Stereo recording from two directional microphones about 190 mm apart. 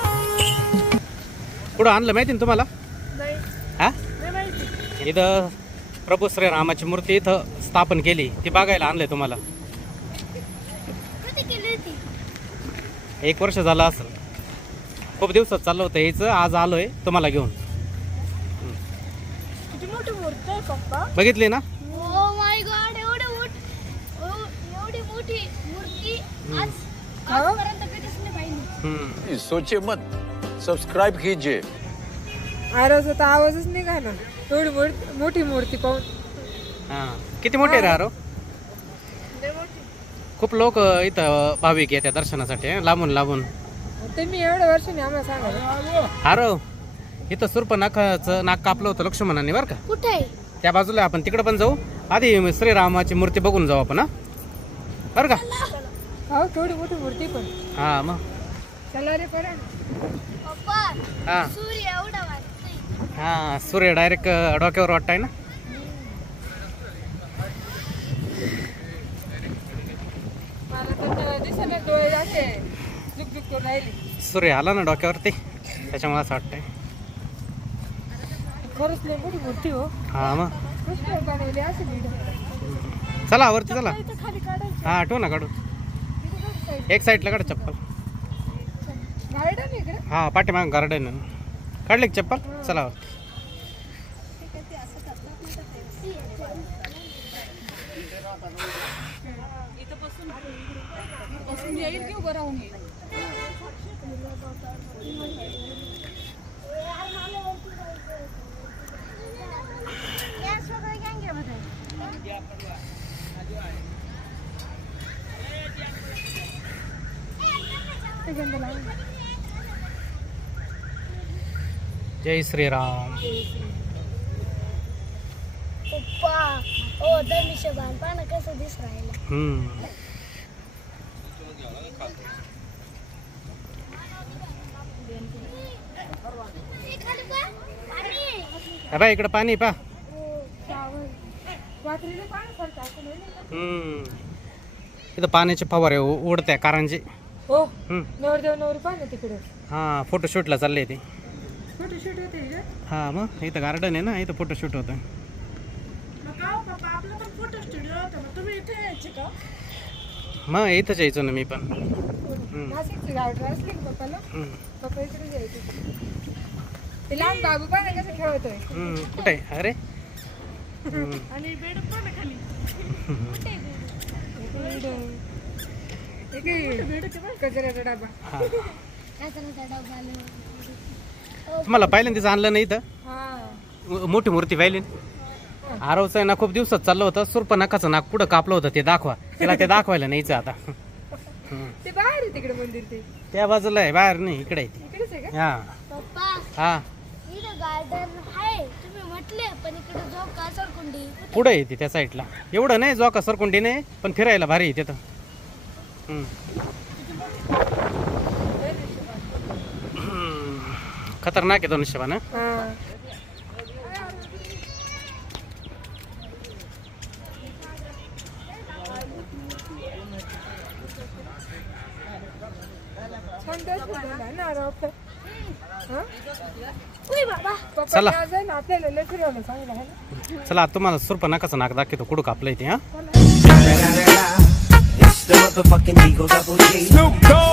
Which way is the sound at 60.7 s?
Centre (ahead or behind).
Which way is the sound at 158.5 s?
60° right (ahead or behind).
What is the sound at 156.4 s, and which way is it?
Vehicle, 75° right (ahead or behind).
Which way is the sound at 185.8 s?
10° right (ahead or behind).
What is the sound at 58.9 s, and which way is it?
Speech, 45° right (ahead or behind).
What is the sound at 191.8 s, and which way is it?
Speech, 45° right (ahead or behind).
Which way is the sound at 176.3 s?
55° right (ahead or behind).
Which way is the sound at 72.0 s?
55° right (ahead or behind).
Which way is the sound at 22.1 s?
35° right (ahead or behind).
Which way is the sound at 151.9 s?
80° right.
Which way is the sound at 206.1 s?
Centre (ahead or behind).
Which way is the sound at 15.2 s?
5° right (ahead or behind).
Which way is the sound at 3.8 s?
5° right (ahead or behind).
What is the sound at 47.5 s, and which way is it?
Speech, centre (ahead or behind).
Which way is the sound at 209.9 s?
5° right (ahead or behind).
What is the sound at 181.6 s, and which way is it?
Speech, 5° right (ahead or behind).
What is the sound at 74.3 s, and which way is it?
Speech, 5° right (ahead or behind).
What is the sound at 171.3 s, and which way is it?
Speech, 35° right (ahead or behind).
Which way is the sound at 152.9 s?
5° right (ahead or behind).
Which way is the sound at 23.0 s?
10° right (ahead or behind).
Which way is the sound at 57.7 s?
5° right (ahead or behind).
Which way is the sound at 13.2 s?
5° right (ahead or behind).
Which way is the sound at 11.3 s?
10° right (ahead or behind).